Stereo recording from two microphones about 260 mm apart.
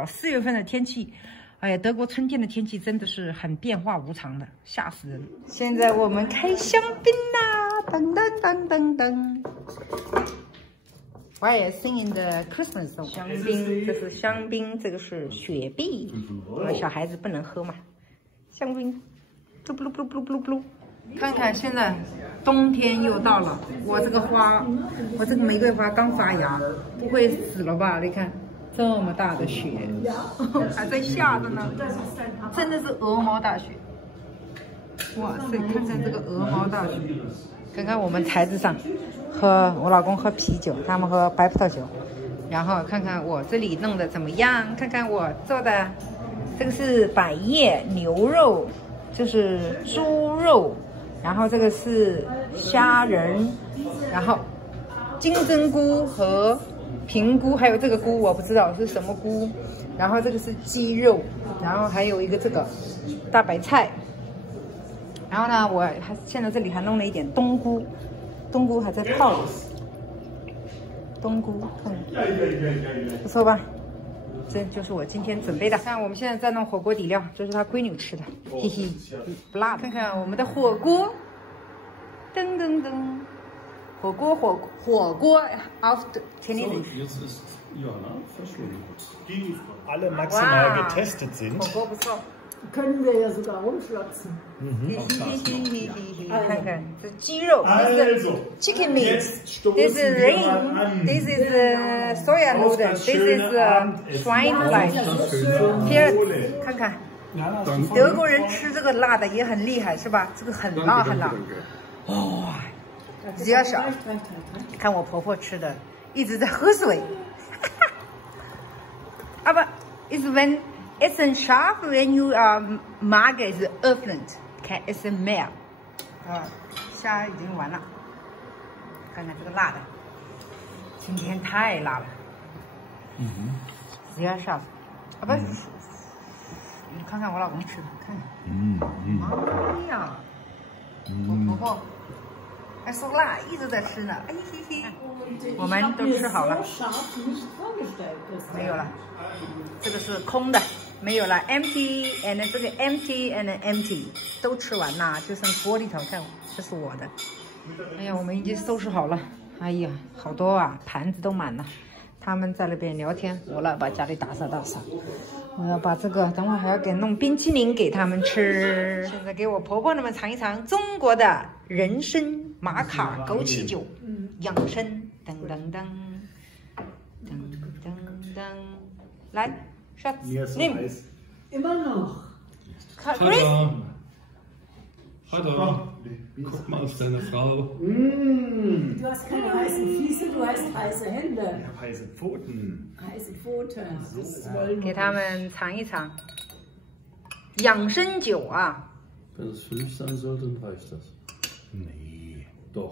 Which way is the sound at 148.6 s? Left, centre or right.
Centre.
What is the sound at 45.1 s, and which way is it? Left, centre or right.
A woman's voice, centre.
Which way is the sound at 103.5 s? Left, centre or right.
Centre.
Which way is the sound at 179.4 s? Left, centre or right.
Centre.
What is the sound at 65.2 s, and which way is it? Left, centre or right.
A woman's voice, centre.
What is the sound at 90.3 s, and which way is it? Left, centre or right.
A man's voice, centre.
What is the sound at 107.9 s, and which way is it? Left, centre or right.
A man's voice, centre.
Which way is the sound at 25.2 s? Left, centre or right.
Centre.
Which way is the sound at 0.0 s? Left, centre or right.
Centre.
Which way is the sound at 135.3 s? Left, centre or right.
Centre.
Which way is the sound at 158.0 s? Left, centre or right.
Centre.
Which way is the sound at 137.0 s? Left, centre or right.
Centre.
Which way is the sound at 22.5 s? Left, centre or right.
Centre.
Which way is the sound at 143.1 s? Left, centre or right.
Centre.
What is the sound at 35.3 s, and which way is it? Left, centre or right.
A man's voice, centre.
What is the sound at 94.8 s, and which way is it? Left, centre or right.
A man's voice, centre.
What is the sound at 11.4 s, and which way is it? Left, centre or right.
A woman's voice, centre.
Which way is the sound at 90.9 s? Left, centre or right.
Left.